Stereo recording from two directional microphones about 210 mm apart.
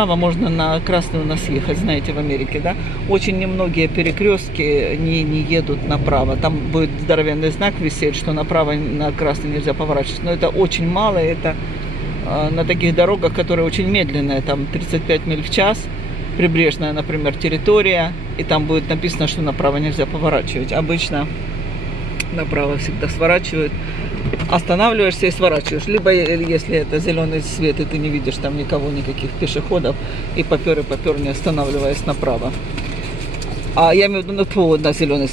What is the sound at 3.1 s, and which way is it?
Speech, centre (ahead or behind).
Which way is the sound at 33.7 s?
5° right (ahead or behind).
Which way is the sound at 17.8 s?
25° right (ahead or behind).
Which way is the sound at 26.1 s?
15° right (ahead or behind).